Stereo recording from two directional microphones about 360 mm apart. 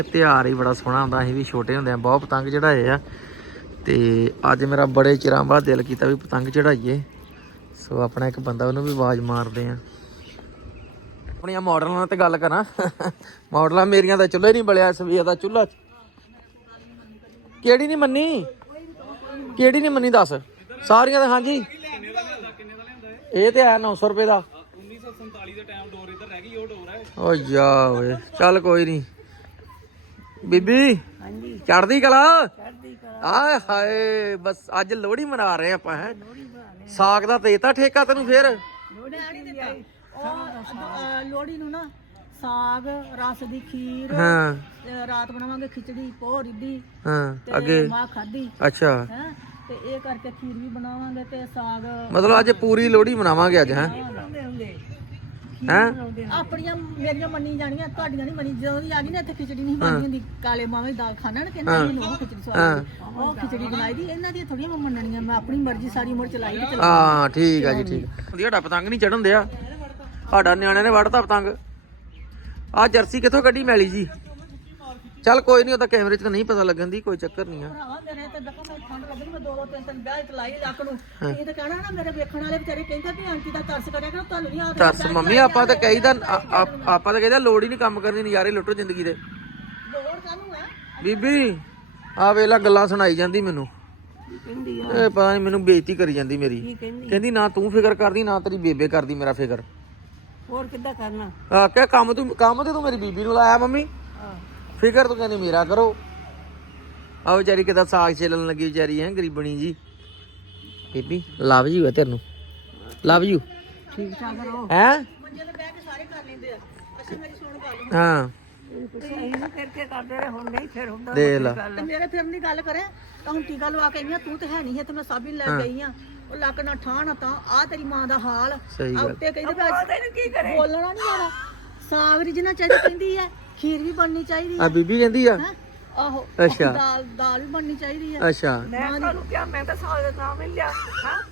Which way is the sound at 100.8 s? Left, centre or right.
Centre.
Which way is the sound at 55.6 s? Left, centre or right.
Centre.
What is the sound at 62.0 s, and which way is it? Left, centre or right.
A woman's voice, left.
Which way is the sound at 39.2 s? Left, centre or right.
Left.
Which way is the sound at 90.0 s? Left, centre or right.
Left.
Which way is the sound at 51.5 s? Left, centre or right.
Centre.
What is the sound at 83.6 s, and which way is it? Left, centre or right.
A man's voice, centre.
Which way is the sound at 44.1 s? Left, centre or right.
Centre.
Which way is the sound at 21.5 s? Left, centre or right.
Left.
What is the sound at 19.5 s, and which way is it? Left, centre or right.
Speech, centre.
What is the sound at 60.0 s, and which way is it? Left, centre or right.
A woman's voice, left.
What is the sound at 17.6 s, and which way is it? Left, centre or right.
Speech, centre.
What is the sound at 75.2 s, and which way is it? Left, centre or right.
A man's voice, centre.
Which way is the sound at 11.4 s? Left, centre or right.
Centre.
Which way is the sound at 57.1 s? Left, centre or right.
Centre.